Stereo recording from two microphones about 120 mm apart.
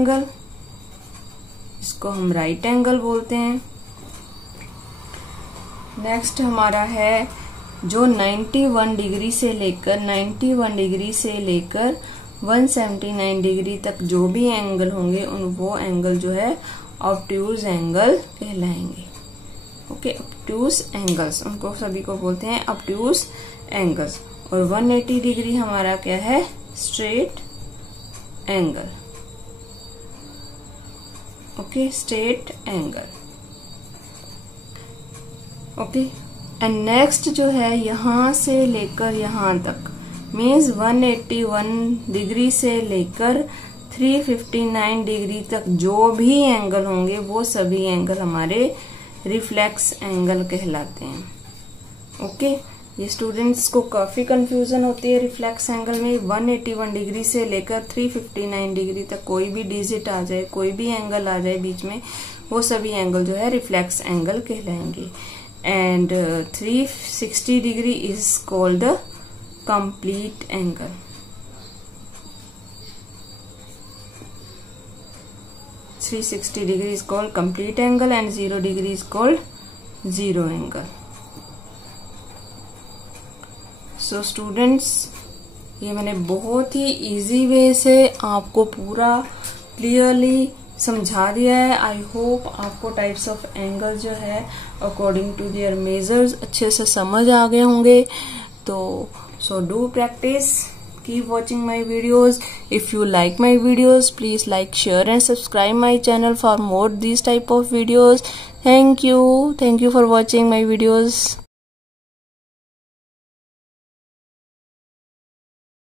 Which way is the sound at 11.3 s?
40° right (ahead or behind).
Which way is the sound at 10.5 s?
60° right (ahead or behind).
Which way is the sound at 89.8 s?
35° right (ahead or behind).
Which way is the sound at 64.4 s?
25° right (ahead or behind).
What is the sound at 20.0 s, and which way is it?
A woman's voice, 45° right (ahead or behind).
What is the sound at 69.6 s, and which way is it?
Speech, 35° right (ahead or behind).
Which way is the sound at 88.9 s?
50° right (ahead or behind).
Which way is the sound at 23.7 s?
40° right (ahead or behind).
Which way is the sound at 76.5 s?
35° right (ahead or behind).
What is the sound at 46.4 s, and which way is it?
Speech, 40° right (ahead or behind).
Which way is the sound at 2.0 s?
40° right (ahead or behind).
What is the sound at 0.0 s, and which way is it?
A woman's voice, 40° right (ahead or behind).